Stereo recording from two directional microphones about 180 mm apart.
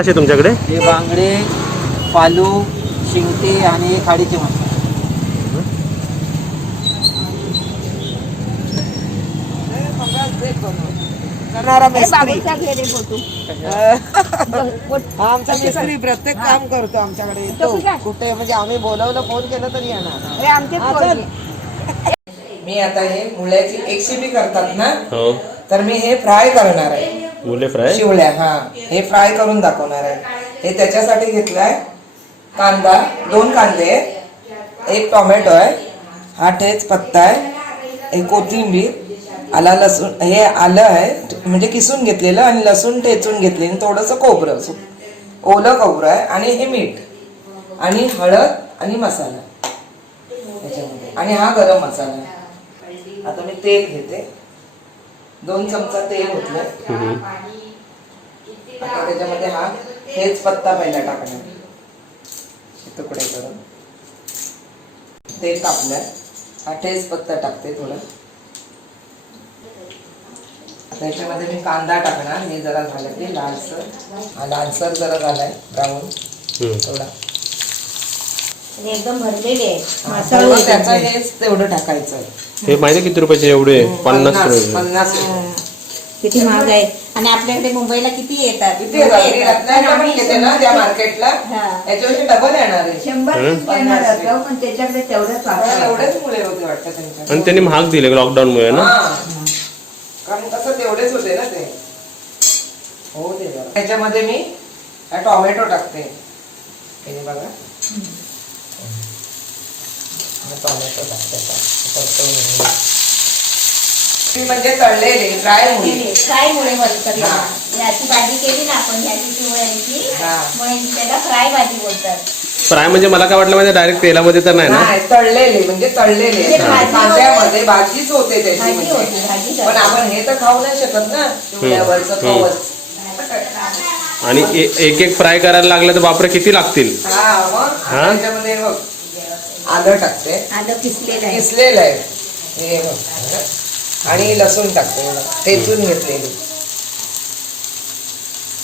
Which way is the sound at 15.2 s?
35° right (ahead or behind).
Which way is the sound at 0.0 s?
Centre (ahead or behind).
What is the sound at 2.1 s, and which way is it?
Speech, 5° right (ahead or behind).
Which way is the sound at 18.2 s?
25° right (ahead or behind).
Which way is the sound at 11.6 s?
15° right (ahead or behind).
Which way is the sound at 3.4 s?
15° right (ahead or behind).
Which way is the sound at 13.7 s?
5° left (ahead or behind).